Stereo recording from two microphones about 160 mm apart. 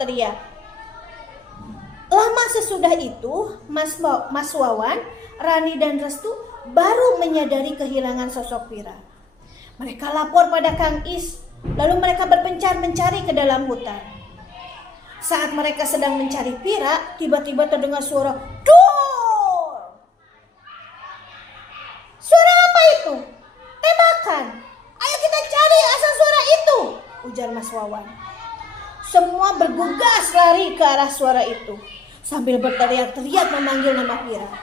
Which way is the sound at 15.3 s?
20° right (ahead or behind).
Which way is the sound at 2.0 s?
25° right (ahead or behind).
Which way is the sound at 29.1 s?
25° right (ahead or behind).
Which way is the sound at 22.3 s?
25° right (ahead or behind).